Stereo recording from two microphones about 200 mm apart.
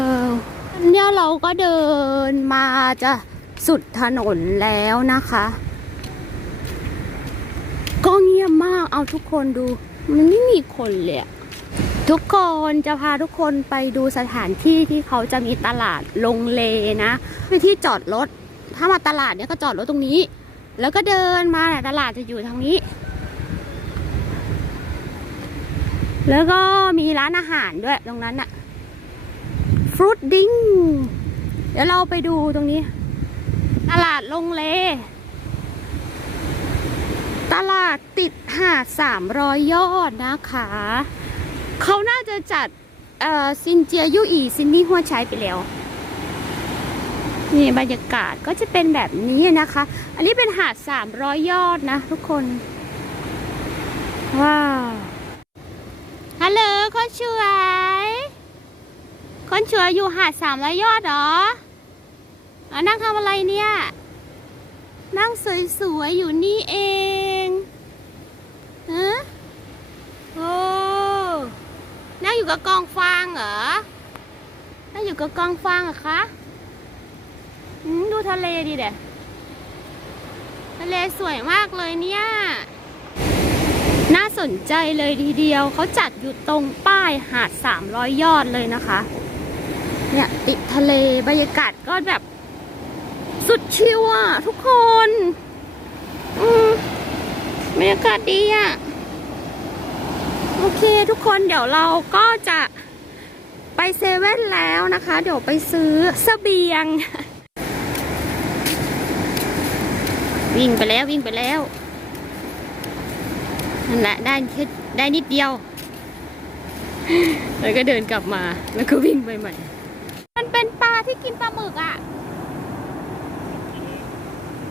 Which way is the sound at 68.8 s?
20° left (ahead or behind).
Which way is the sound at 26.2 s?
10° left (ahead or behind).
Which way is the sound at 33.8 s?
Centre (ahead or behind).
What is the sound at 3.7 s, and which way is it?
Speech, 15° left (ahead or behind).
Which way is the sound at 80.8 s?
Centre (ahead or behind).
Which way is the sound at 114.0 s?
Centre (ahead or behind).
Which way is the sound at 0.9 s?
20° left (ahead or behind).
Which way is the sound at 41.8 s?
Centre (ahead or behind).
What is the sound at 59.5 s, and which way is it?
Speech, 5° left (ahead or behind).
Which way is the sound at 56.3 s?
Centre (ahead or behind).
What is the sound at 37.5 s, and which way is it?
Speech, 15° left (ahead or behind).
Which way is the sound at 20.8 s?
20° left (ahead or behind).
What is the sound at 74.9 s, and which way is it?
Speech, centre (ahead or behind).